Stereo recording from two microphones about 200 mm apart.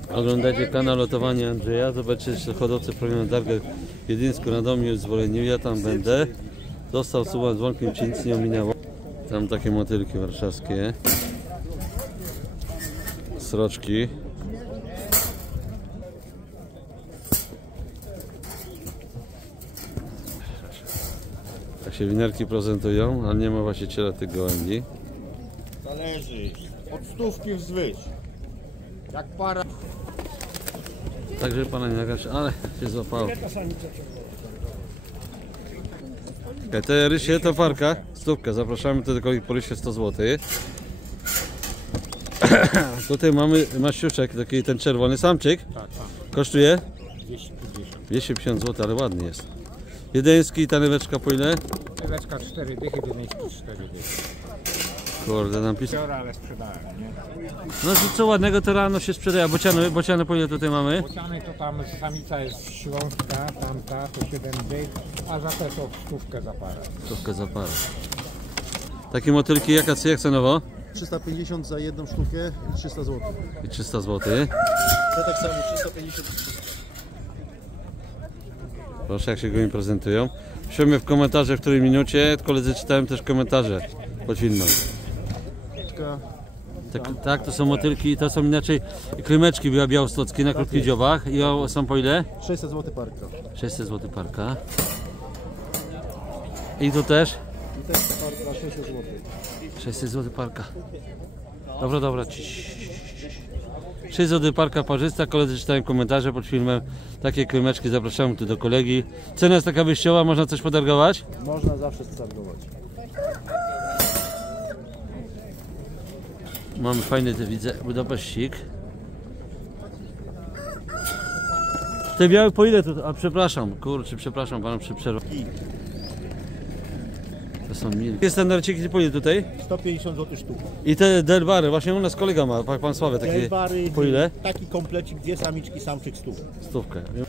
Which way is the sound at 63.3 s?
40° right (ahead or behind).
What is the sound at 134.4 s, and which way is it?
Speech, 30° right (ahead or behind).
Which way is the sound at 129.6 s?
25° right (ahead or behind).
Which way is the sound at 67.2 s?
Centre (ahead or behind).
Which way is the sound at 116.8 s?
Centre (ahead or behind).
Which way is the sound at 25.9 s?
35° left (ahead or behind).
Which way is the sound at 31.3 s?
10° right (ahead or behind).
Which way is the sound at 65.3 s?
35° right (ahead or behind).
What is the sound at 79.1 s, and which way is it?
Speech, centre (ahead or behind).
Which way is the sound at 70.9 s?
15° left (ahead or behind).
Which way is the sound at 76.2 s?
25° right (ahead or behind).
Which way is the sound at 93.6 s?
Centre (ahead or behind).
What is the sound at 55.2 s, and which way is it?
Speech, centre (ahead or behind).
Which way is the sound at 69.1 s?
Centre (ahead or behind).